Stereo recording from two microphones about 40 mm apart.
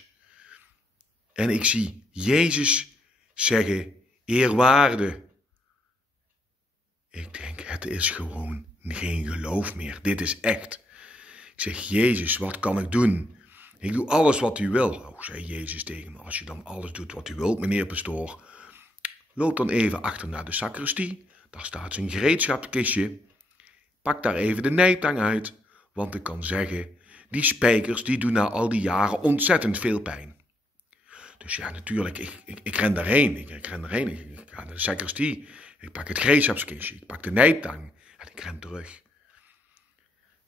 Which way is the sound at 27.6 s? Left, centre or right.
Right.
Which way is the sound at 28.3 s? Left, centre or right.
Right.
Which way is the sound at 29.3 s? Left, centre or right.
Right.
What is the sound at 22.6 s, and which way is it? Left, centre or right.
A man's voice, right.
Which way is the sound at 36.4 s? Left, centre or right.
Right.